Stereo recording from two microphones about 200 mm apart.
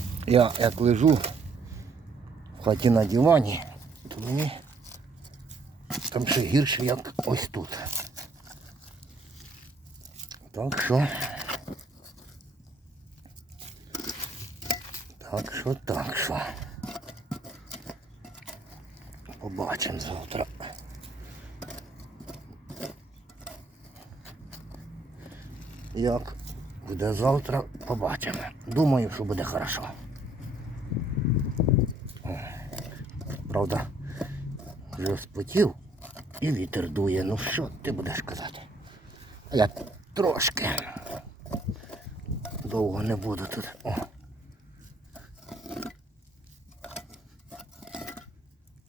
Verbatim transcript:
Я як лежу в хаті на дивані, то мені там ще гірше, як ось тут. Так що... Так що, так що. Побачимо завтра. Як буде завтра, побачимо. Думаю, що буде хорошо. Правда, вже спотів і вітер дує. Ну що ти будеш казати? А я трошки довго не буду тут. О.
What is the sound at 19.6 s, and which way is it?
Speech, 15° right (ahead or behind).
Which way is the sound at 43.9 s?
10° right (ahead or behind).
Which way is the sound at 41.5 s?
5° left (ahead or behind).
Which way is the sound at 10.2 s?
15° right (ahead or behind).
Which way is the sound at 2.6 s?
25° right (ahead or behind).